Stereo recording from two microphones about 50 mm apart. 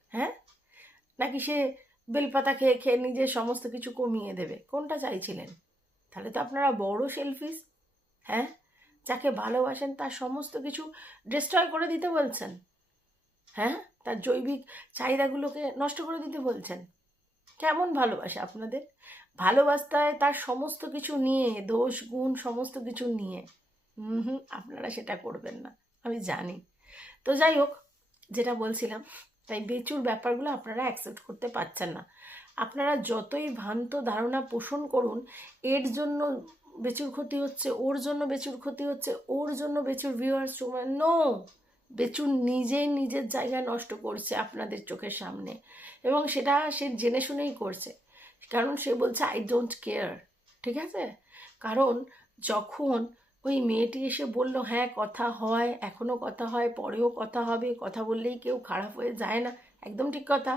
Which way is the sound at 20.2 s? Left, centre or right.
Right.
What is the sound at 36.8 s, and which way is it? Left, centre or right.
Speech, right.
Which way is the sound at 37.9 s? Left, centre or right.
Centre.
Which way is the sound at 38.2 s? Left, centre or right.
Centre.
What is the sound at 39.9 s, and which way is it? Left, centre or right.
Speech, right.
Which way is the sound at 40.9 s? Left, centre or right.
Right.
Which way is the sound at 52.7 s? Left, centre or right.
Centre.